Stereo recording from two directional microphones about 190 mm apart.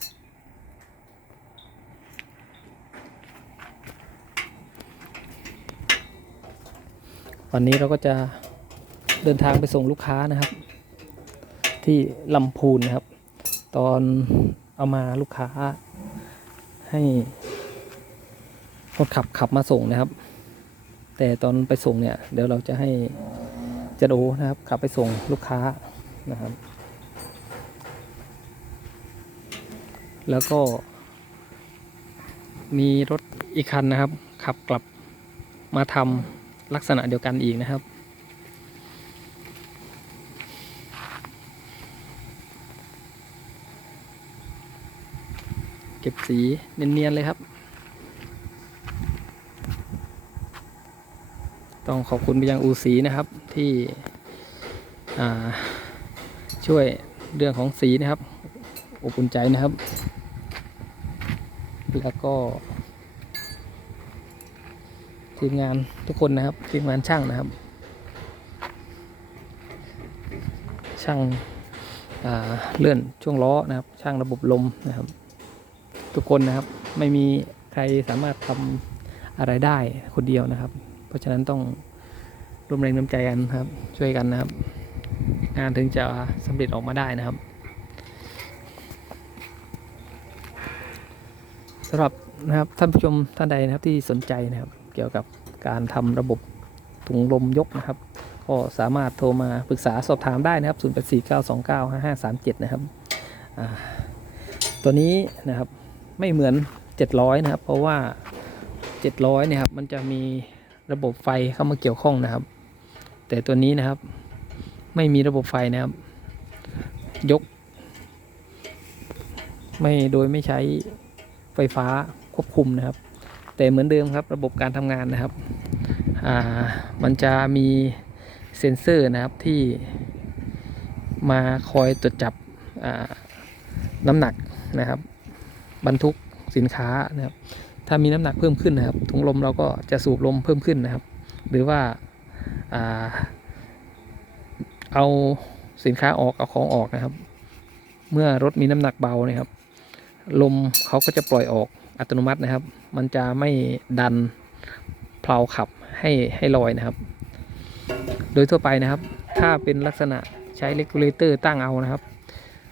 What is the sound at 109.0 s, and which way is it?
Speech, 25° right (ahead or behind).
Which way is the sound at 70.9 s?
15° left (ahead or behind).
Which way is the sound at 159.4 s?
10° right (ahead or behind).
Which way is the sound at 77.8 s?
35° right (ahead or behind).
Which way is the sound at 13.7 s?
10° right (ahead or behind).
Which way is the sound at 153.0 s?
10° left (ahead or behind).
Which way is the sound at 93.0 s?
40° right (ahead or behind).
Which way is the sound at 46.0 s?
Centre (ahead or behind).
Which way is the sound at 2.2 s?
5° right (ahead or behind).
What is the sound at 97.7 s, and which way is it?
Speech, 5° right (ahead or behind).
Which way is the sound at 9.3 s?
35° right (ahead or behind).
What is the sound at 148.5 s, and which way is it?
Speech, 10° right (ahead or behind).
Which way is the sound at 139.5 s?
20° left (ahead or behind).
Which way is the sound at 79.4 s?
25° right (ahead or behind).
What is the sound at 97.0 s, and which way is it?
Speech, 15° right (ahead or behind).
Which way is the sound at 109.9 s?
5° left (ahead or behind).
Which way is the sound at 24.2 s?
15° left (ahead or behind).